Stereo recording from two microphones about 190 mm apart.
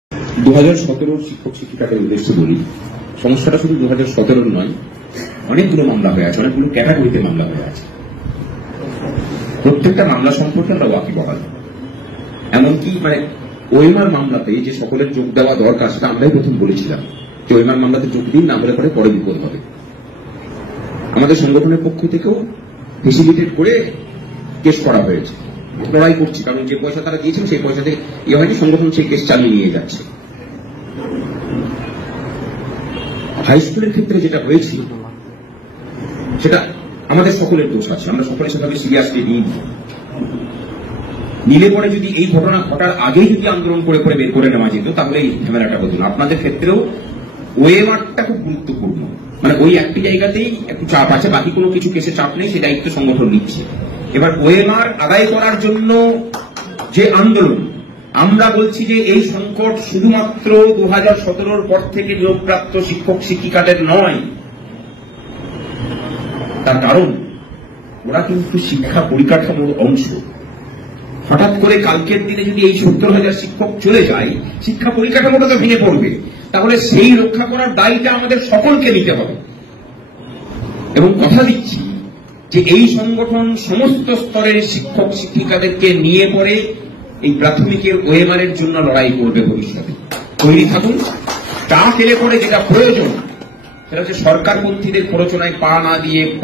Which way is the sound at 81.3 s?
55° right (ahead or behind).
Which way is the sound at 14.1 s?
60° right (ahead or behind).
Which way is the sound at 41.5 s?
65° right (ahead or behind).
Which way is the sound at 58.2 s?
60° right (ahead or behind).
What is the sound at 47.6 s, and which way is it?
A man's voice, 65° right (ahead or behind).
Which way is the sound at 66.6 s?
50° right (ahead or behind).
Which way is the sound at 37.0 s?
65° right (ahead or behind).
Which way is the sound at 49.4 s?
65° right (ahead or behind).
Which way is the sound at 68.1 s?
55° right (ahead or behind).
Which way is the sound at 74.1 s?
50° right (ahead or behind).